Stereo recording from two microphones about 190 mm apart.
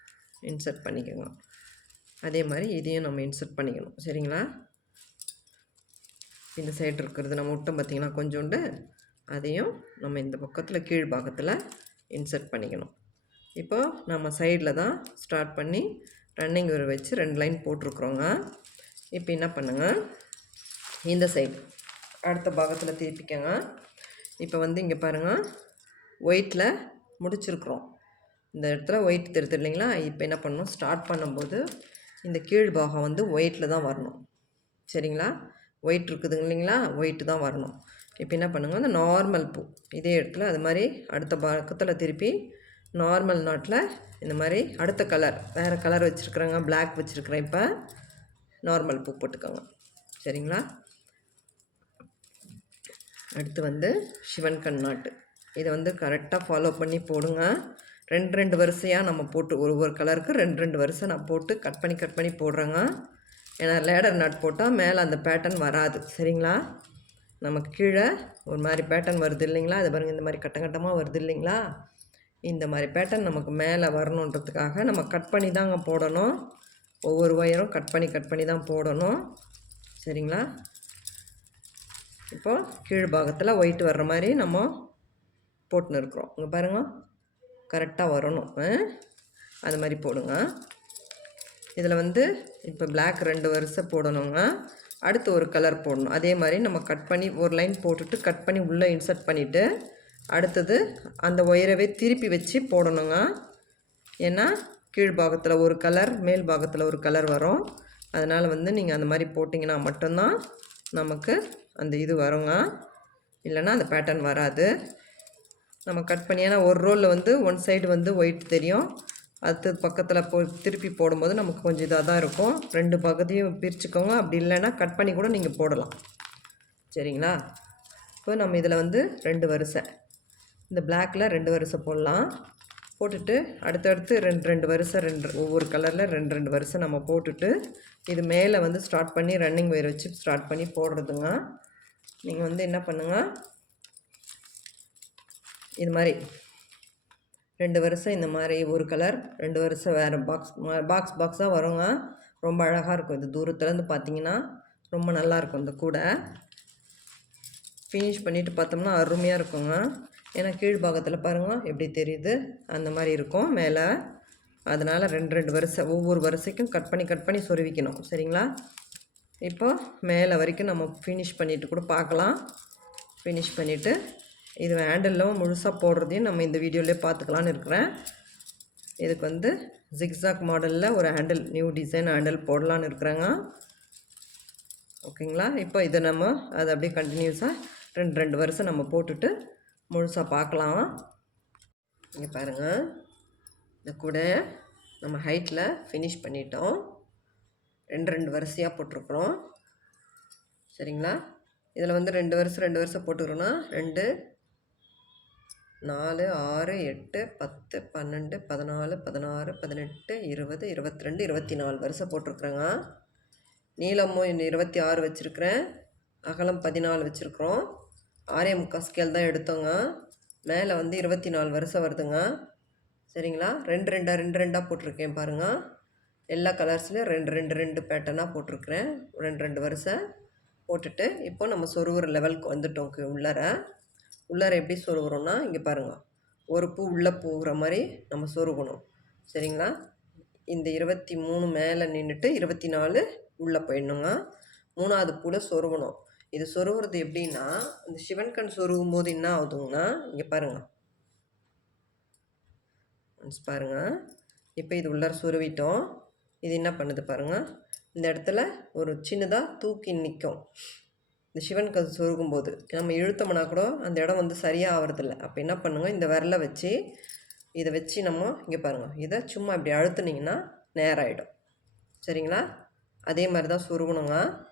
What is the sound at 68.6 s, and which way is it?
Speech, 55° left (ahead or behind).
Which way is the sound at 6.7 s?
55° left (ahead or behind).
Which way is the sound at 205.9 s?
50° left (ahead or behind).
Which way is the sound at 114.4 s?
55° left (ahead or behind).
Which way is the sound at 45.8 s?
50° left (ahead or behind).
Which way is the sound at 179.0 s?
55° left (ahead or behind).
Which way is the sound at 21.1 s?
50° left (ahead or behind).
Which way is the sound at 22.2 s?
60° left (ahead or behind).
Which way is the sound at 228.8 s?
45° left (ahead or behind).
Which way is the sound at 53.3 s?
50° left (ahead or behind).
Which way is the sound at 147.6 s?
45° left (ahead or behind).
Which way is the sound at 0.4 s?
50° left (ahead or behind).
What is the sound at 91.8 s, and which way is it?
Speech, 50° left (ahead or behind).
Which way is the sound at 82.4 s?
55° left (ahead or behind).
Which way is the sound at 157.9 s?
55° left (ahead or behind).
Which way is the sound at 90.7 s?
10° left (ahead or behind).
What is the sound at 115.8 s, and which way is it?
Speech, 55° left (ahead or behind).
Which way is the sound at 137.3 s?
55° left (ahead or behind).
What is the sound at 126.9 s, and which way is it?
Speech, 50° left (ahead or behind).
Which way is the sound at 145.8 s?
50° left (ahead or behind).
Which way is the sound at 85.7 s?
50° left (ahead or behind).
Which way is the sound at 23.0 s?
60° left (ahead or behind).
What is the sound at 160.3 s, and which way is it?
Speech, 50° left (ahead or behind).